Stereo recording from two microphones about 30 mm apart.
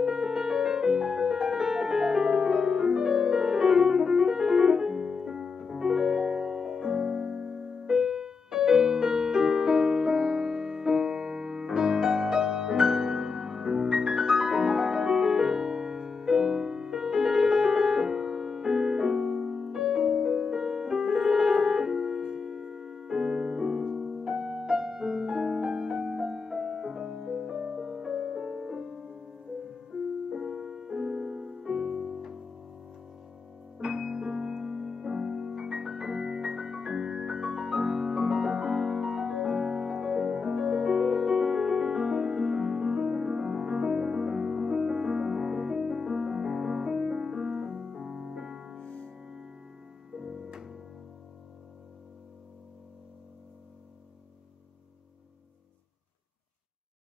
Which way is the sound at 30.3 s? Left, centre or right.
Right.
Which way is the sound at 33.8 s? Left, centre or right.
Centre.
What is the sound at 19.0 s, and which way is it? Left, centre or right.
Music, centre.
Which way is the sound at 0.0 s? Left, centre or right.
Centre.